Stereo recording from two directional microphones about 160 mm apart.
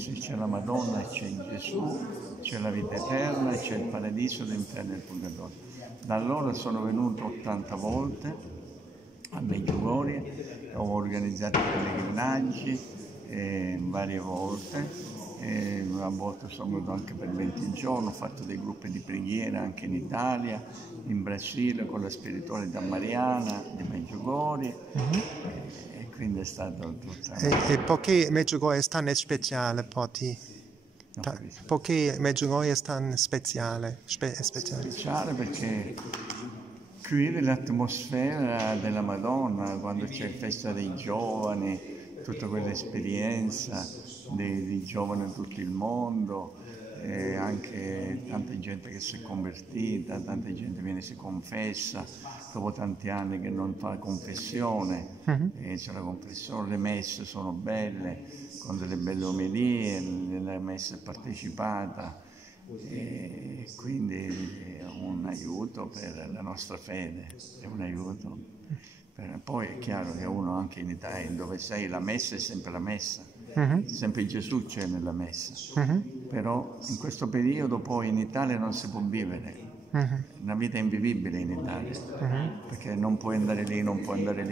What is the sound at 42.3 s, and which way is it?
Speech, 15° right (ahead or behind).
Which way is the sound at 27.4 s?
Centre (ahead or behind).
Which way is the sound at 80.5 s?
15° right (ahead or behind).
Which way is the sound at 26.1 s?
15° right (ahead or behind).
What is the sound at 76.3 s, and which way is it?
A man's voice, 15° right (ahead or behind).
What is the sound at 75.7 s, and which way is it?
A man's voice, centre (ahead or behind).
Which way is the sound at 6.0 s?
15° right (ahead or behind).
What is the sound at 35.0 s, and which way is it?
A man's voice, 15° right (ahead or behind).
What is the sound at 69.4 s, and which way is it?
Speech, 20° right (ahead or behind).